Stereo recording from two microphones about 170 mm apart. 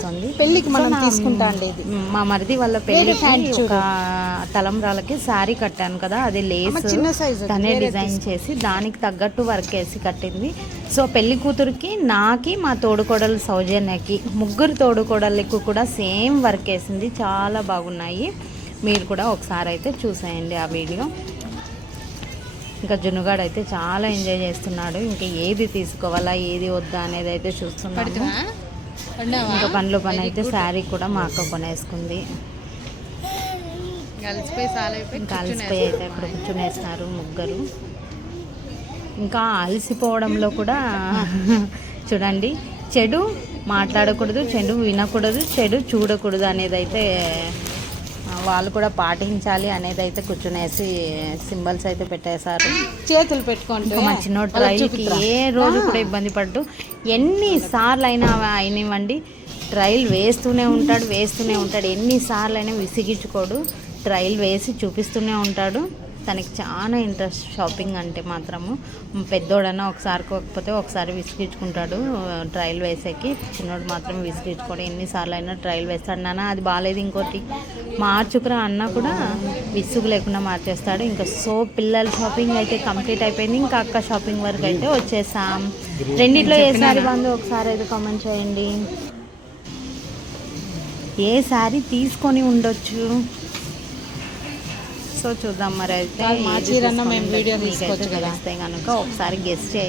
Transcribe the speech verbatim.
పెళ్ళికి మనం తీసుకుంటా ఉండేది. మా మరిది వాళ్ళ పెళ్ళికి ఒక తలంబ్రాలకి శారీ కట్టాను కదా, అది లేస్ చిన్న సైజు తనే డిజైన్ చేసి దానికి తగ్గట్టు వర్క్ వేసి కట్టింది. సో పెళ్లి కూతురికి, నాకి, మా తోడుకోడలు సౌజన్యకి, ముగ్గురు తోడుకోడళ్ళకి కూడా సేమ్ వర్క్ వేసింది. చాలా బాగున్నాయి. మీరు కూడా ఒకసారి అయితే చూసేయండి ఆ వీడియో. ఇంకా జున్నుగాడు అయితే చాలా ఎంజాయ్ చేస్తున్నాడు. ఇంకా ఏది తీసుకోవాలా ఏది వద్దా అనేది అయితే చూస్తున్నాడు. ఇంకా పనిలో పని అయితే శారీ కూడా మా అక్క కొనేసుకుంది. ఇంకా అలసిపోయి అయితే ఇప్పుడు కూర్చునేస్తున్నారు ముగ్గురు. ఇంకా అలసిపోవడంలో కూడా చూడండి, చెడు మాట్లాడకూడదు, చెడు వినకూడదు, చెడు చూడకూడదు అనేది అయితే వాళ్ళు కూడా పాటించాలి అనేది అయితే కూర్చునేసి సింబల్స్ అయితే పెట్టేశారు. చేతులు పెట్టుకోండి. మా చిన్నోడు ట్రైల్కి ఏ రోజు కూడా ఇబ్బంది పడ్డు. ఎన్నిసార్లు అయినా అయినివ్వండి, ట్రైల్ వేస్తూనే ఉంటాడు వేస్తూనే ఉంటాడు ఎన్నిసార్లు అయినా విసిగించుకోడు. ట్రైల్ వేసి చూపిస్తూనే ఉంటాడు. తనకి చాలా ఇంట్రెస్ట్ షాపింగ్ అంటే మాత్రము. పెద్దోడన్నా ఒకసారి కాకపోతే ఒకసారి విసిగించుకుంటాడు ట్రైల్ వేసేకి. చిన్నోడు మాత్రం విసిగించుకోడు. ఎన్నిసార్లు అయినా ట్రైల్ వేస్తాడు. నాన్న అది బాగాలేదు ఇంకోటి మార్చుకురా అన్నా కూడా విసుగు లేకుండా మార్చేస్తాడు. ఇంకా సో పిల్లల షాపింగ్ అయితే కంప్లీట్ అయిపోయింది. ఇంకా అక్క షాపింగ్ వరకు అయితే వచ్చేసాం. రెండిట్లో ఏ సారీ బాగుందో ఒకసారి అయితే కామెంట్ చేయండి. ఏ సారీ తీసుకొని ఉండొచ్చు. సో చూద్దాం మరి అయితే మా చీరన్న మేము వీడియో తీసుకోవచ్చు కదా కనుక ఒకసారి గెస్ చేయండి.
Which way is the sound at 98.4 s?
10° right (ahead or behind).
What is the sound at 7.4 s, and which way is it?
A woman's voice, 15° right (ahead or behind).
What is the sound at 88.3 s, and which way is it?
A woman's voice, 25° right (ahead or behind).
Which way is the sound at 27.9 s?
25° left (ahead or behind).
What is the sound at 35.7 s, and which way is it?
Speech, 10° right (ahead or behind).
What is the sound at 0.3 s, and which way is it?
A woman's voice, 20° left (ahead or behind).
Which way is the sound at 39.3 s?
15° right (ahead or behind).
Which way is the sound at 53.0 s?
25° left (ahead or behind).